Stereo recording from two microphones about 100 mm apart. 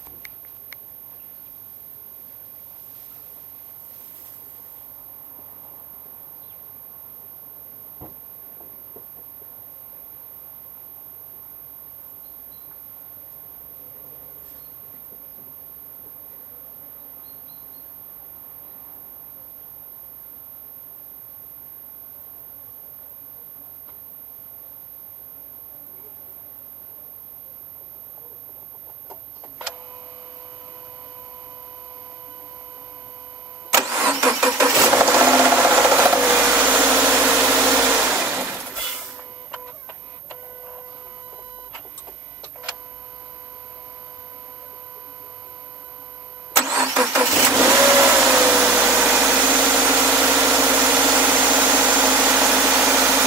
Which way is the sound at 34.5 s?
25° right (ahead or behind).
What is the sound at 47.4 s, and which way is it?
Engine, 15° right (ahead or behind).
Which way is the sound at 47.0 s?
25° right (ahead or behind).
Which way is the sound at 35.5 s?
15° right (ahead or behind).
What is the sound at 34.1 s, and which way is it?
Vehicle, 25° right (ahead or behind).